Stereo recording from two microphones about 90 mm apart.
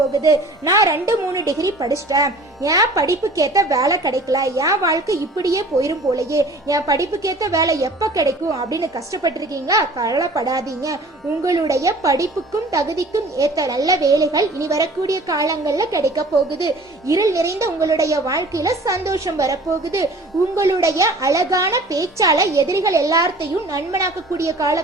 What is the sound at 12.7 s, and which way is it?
A child's voice, 35° right (ahead or behind).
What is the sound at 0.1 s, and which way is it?
Speech, 40° right (ahead or behind).